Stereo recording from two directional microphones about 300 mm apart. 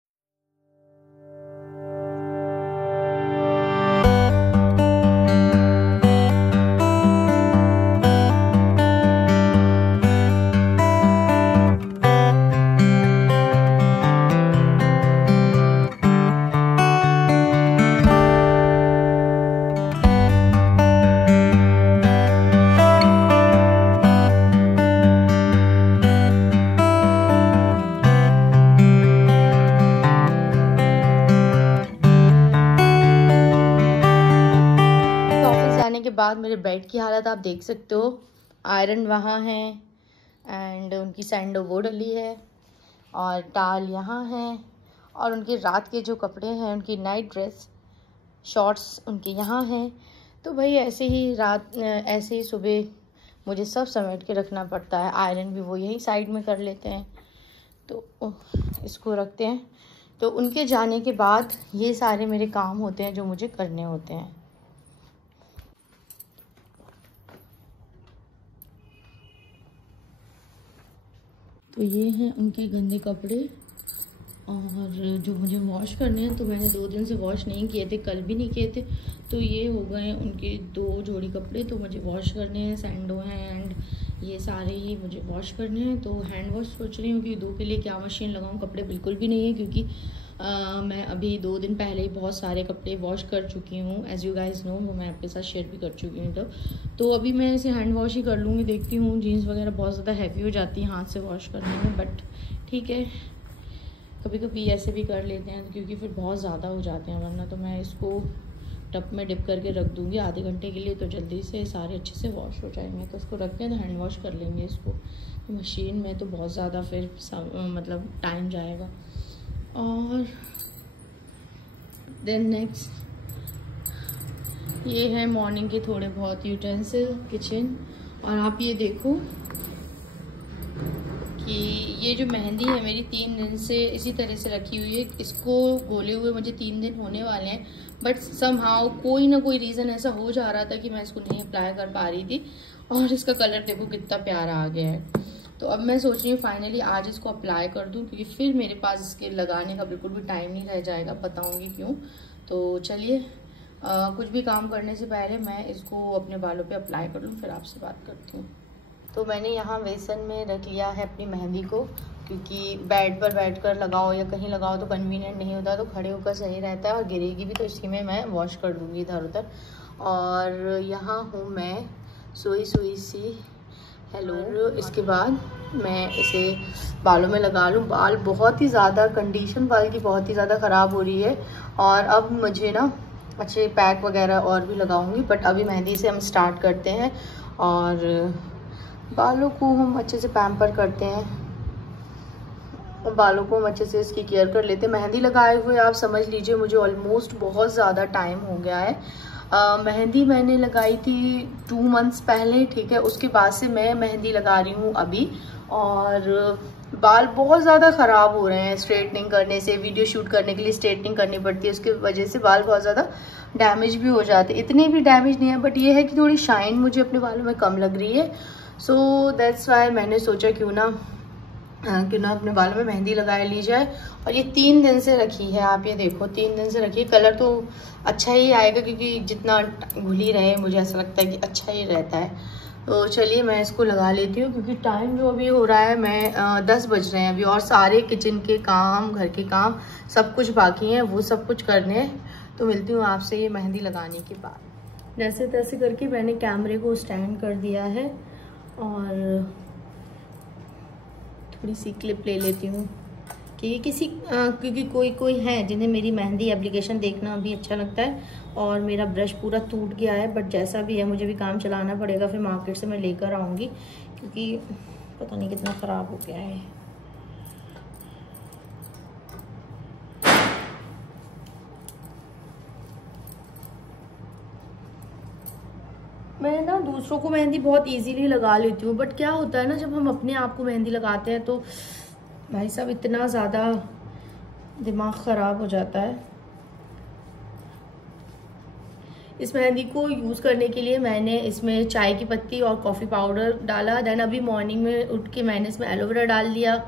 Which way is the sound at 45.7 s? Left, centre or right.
Centre.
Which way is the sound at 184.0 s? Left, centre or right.
Centre.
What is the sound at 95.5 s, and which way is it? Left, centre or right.
A woman's voice, centre.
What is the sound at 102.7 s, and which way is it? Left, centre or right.
A woman's voice, centre.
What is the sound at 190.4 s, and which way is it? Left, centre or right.
Speech, centre.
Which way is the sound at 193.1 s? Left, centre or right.
Centre.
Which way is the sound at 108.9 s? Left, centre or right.
Centre.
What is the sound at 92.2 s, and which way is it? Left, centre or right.
Speech, centre.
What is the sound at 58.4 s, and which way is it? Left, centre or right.
A woman's voice, centre.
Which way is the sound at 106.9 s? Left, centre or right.
Centre.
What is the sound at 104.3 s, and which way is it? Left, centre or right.
A woman's voice, centre.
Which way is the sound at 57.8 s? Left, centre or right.
Centre.